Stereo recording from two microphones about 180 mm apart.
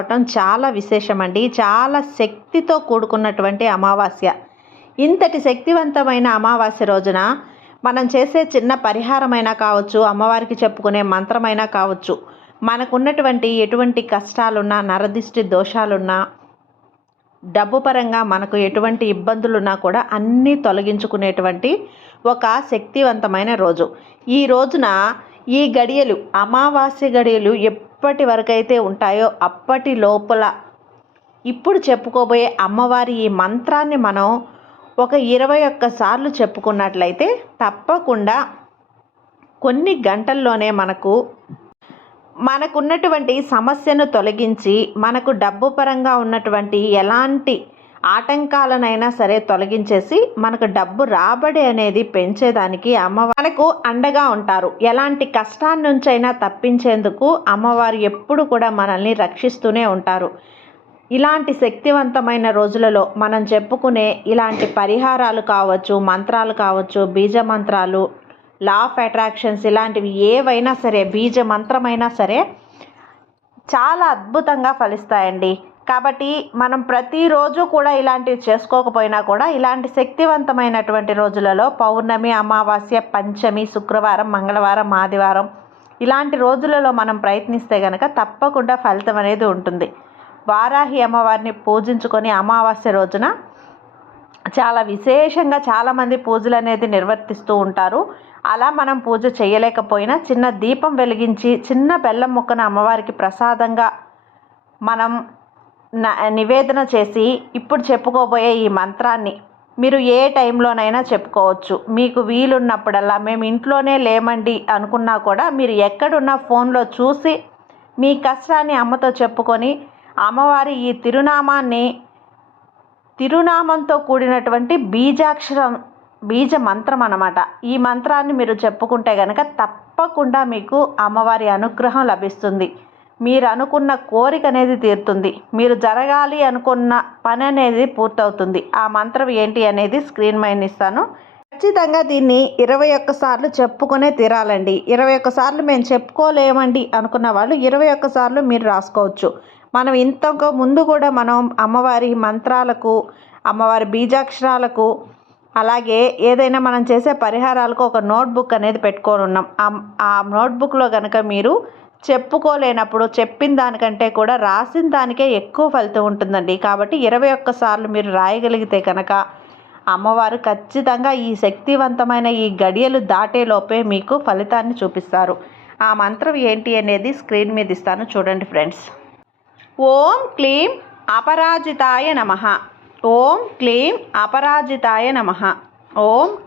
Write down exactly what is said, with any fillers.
చాలా విశేషమండి. చాలా శక్తితో కూడుకున్నటువంటి అమావాస్య. ఇంతటి శక్తివంతమైన అమావాస్య రోజున మనం చేసే చిన్న పరిహారమైనా కావచ్చు, అమ్మవారికి చెప్పుకునే మంత్రమైనా కావచ్చు, మనకున్నటువంటి ఎటువంటి కష్టాలున్నా, నరదిష్టి దోషాలున్నా, డబ్బు పరంగా మనకు ఎటువంటి ఇబ్బందులున్నా కూడా అన్నీ తొలగించుకునేటువంటి ఒక శక్తివంతమైన రోజు. ఈ రోజున ఈ గడియలు, అమావాస్య గడియలు ఎప్పటి వరకైతే ఉంటాయో అప్పటి లోపల ఇప్పుడు చెప్పుకోబోయే అమ్మవారి ఈ మంత్రాన్ని మనం ఒక ఇరవై ఒక్క సార్లు చెప్పుకున్నట్లయితే తప్పకుండా కొన్ని గంటల్లోనే మనకు మనకున్నటువంటి సమస్యను తొలగించి, మనకు డబ్బు పరంగా ఉన్నటువంటి ఎలాంటి ఆటంకాలనైనా సరే తొలగించేసి మనకు డబ్బు రాబడి అనేది పెంచేదానికి అమ్మవారు మనకు అండగా ఉంటారు. ఎలాంటి కష్టాన్ని నుంచైనా తప్పించేందుకు అమ్మవారు ఎప్పుడు కూడా మనల్ని రక్షిస్తూనే ఉంటారు. ఇలాంటి శక్తివంతమైన రోజులలో మనం చెప్పుకునే ఇలాంటి పరిహారాలు కావచ్చు, మంత్రాలు కావచ్చు, బీజ మంత్రాలు, లా ఆఫ్ అట్రాక్షన్స్, ఇలాంటివి ఏవైనా సరే, బీజ మంత్రమైనా సరే చాలా అద్భుతంగా ఫలిస్తాయండి. కాబట్టి మనం ప్రతిరోజు కూడా ఇలాంటివి చేసుకోకపోయినా కూడా ఇలాంటి శక్తివంతమైనటువంటి రోజులలో పౌర్ణమి, అమావాస్య, పంచమి, శుక్రవారం, మంగళవారం, ఆదివారం ఇలాంటి రోజులలో మనం ప్రయత్నిస్తే కనుక తప్పకుండా ఫలితం అనేది ఉంటుంది. వారాహి అమ్మవారిని పూజించుకొని అమావాస్య రోజున చాలా విశేషంగా చాలామంది పూజలు అనేది నిర్వర్తిస్తూ ఉంటారు. అలా మనం పూజ చేయలేకపోయినా చిన్న దీపం వెలిగించి చిన్న బెల్లం ముక్కను అమ్మవారికి ప్రసాదంగా మనం నివేదన చేసి ఇప్పుడు చెప్పుకోబోయే ఈ మంత్రాన్ని మీరు ఏ టైంలోనైనా చెప్పుకోవచ్చు. మీకు వీలున్నప్పుడల్లా, మేము ఇంట్లోనే లేమండి అనుకున్నా కూడా మీరు ఎక్కడున్నా ఫోన్లో చూసి మీ కష్టాన్ని అమ్మతో చెప్పుకొని అమ్మవారి ఈ తిరునామాన్ని, తిరునామంతో కూడినటువంటి బీజాక్షరం, బీజ మంత్రం అన్నమాట. ఈ మంత్రాన్ని మీరు చెప్పుకుంటే కనుక తప్పకుండా మీకు అమ్మవారి అనుగ్రహం లభిస్తుంది. మీరు అనుకున్న కోరిక అనేది తీరుతుంది. మీరు జరగాలి అనుకున్న పని అనేది పూర్తవుతుంది. ఆ మంత్రం ఏంటి అనేది స్క్రీన్ మీద ఇస్తాను. ఖచ్చితంగా దీన్ని ఇరవై ఒక్క సార్లు చెప్పుకునే తీరాలండి. ఇరవై ఒక్క సార్లు మేము చెప్పుకోలేమండి అనుకున్న వాళ్ళు ఇరవై ఒక్క సార్లు మీరు రాసుకోవచ్చు. మనం ఇంతకు ముందు కూడా మనం అమ్మవారి మంత్రాలకు, అమ్మవారి బీజాక్షరాలకు, అలాగే ఏదైనా మనం చేసే పరిహారాలకు ఒక నోట్బుక్ అనేది పెట్టుకొని ఉన్నాం. ఆ నోట్బుక్లో కనుక మీరు చెప్పుకోలేనప్పుడు చెప్పిన దానికంటే కూడా రాసిన దానికే ఎక్కువ ఫలితం ఉంటుందండి. కాబట్టి ఇరవై ఒక్క సార్లు మీరు రాయగలిగితే కనుక అమ్మవారు ఖచ్చితంగా ఈ శక్తివంతమైన ఈ గడియలు దాటేలోపే మీకు ఫలితాన్ని చూపిస్తారు. ఆ మంత్రం ఏంటి అనేది స్క్రీన్ మీద ఇస్తాను, చూడండి ఫ్రెండ్స్. ఓం క్లీం అపరాజితాయ నమః. ఓం క్లీం అపరాజితాయ నమః. ఓం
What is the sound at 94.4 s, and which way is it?
A woman's voice, 10° right (ahead or behind).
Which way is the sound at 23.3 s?
5° left (ahead or behind).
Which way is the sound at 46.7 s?
15° left (ahead or behind).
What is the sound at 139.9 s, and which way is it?
Speech, centre (ahead or behind).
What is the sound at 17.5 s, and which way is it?
A woman's voice, 10° left (ahead or behind).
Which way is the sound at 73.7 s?
10° right (ahead or behind).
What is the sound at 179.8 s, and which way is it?
A woman's voice, 5° left (ahead or behind).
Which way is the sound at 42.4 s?
10° left (ahead or behind).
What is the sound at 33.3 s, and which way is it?
A woman's voice, 5° left (ahead or behind).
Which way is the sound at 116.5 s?
10° right (ahead or behind).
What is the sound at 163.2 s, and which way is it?
A woman's voice, centre (ahead or behind).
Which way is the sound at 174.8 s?
15° left (ahead or behind).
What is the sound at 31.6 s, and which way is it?
Speech, 5° left (ahead or behind).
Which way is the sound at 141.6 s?
20° left (ahead or behind).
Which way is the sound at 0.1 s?
5° left (ahead or behind).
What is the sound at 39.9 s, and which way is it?
A woman's voice, 10° left (ahead or behind).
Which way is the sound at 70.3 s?
10° left (ahead or behind).